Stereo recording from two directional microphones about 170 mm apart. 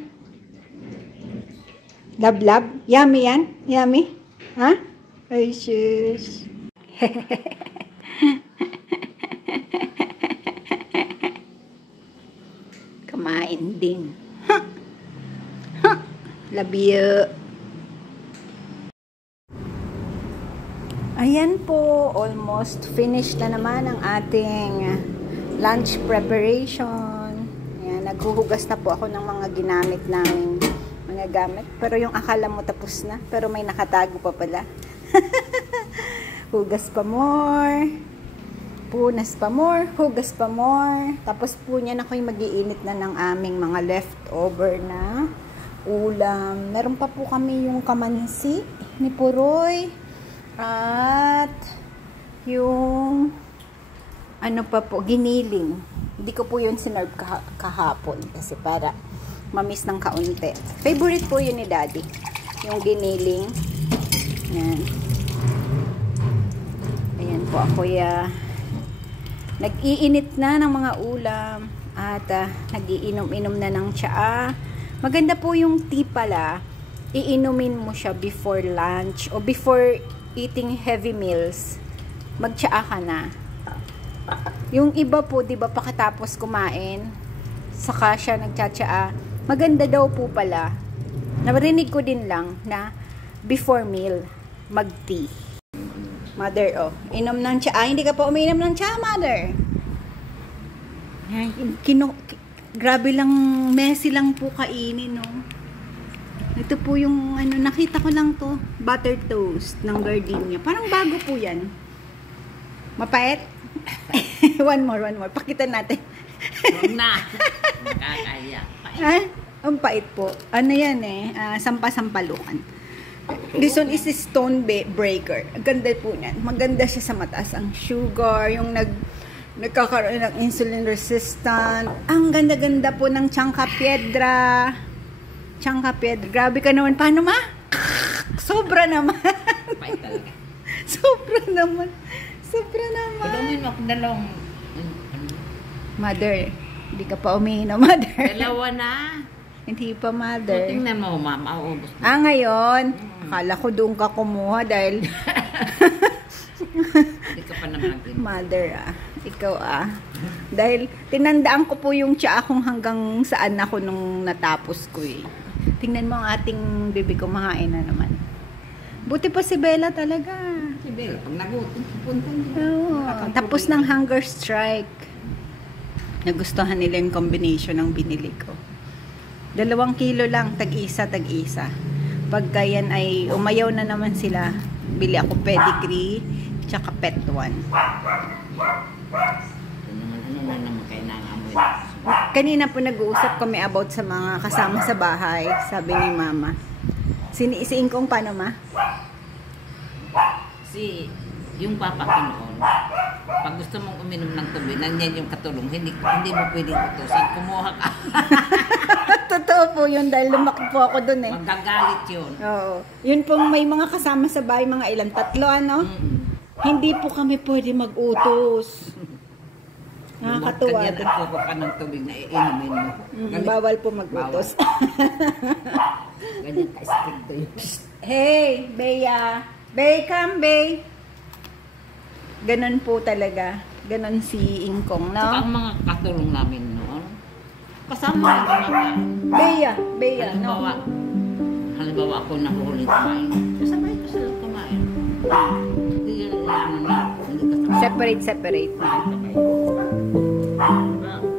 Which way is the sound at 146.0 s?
5° right (ahead or behind).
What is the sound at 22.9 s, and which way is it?
A woman's voice, 10° left (ahead or behind).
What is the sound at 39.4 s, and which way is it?
A woman's voice, 10° right (ahead or behind).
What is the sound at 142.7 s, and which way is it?
A woman's voice, centre (ahead or behind).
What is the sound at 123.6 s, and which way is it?
A woman's voice, centre (ahead or behind).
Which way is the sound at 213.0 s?
40° right (ahead or behind).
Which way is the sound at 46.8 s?
30° right (ahead or behind).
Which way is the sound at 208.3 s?
15° right (ahead or behind).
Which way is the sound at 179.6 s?
Centre (ahead or behind).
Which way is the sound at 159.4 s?
10° right (ahead or behind).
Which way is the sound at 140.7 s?
5° right (ahead or behind).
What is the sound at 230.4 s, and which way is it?
Speech, 15° left (ahead or behind).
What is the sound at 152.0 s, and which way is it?
Speech, 10° right (ahead or behind).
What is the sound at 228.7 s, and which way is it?
A woman's voice, 50° right (ahead or behind).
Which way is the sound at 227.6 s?
55° right (ahead or behind).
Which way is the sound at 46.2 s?
15° right (ahead or behind).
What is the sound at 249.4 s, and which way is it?
Music, centre (ahead or behind).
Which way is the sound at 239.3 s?
20° right (ahead or behind).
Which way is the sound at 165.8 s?
5° left (ahead or behind).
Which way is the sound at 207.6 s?
Centre (ahead or behind).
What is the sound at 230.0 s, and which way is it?
Speech, 5° right (ahead or behind).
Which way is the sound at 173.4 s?
Centre (ahead or behind).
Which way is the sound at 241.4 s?
Centre (ahead or behind).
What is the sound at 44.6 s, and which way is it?
A woman's voice, 15° right (ahead or behind).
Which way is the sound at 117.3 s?
5° left (ahead or behind).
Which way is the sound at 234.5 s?
10° left (ahead or behind).